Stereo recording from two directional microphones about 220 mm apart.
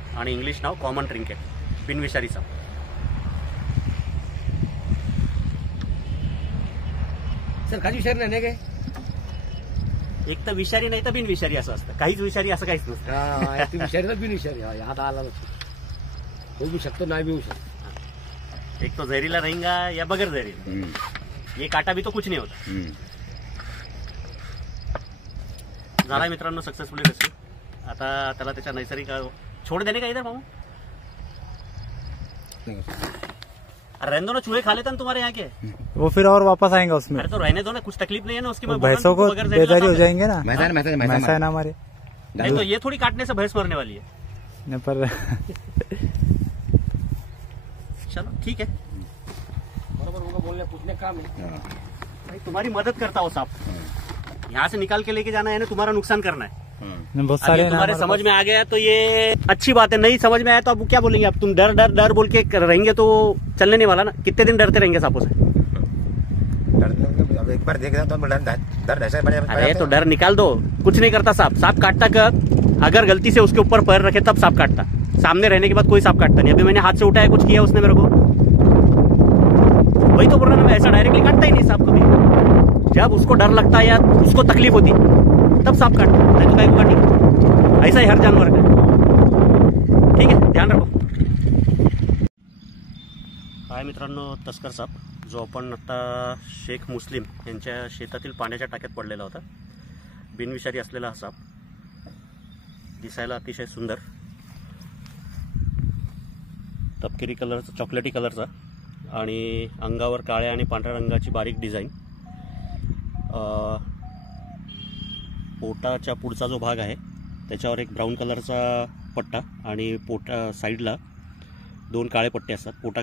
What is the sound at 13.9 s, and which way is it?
Speech, 50° left (ahead or behind).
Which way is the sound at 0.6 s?
5° left (ahead or behind).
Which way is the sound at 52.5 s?
10° right (ahead or behind).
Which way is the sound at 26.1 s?
5° left (ahead or behind).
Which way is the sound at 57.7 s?
10° left (ahead or behind).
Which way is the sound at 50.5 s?
25° right (ahead or behind).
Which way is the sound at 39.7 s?
15° left (ahead or behind).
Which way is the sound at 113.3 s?
25° left (ahead or behind).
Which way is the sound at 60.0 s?
10° left (ahead or behind).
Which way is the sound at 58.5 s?
40° left (ahead or behind).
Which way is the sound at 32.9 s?
10° right (ahead or behind).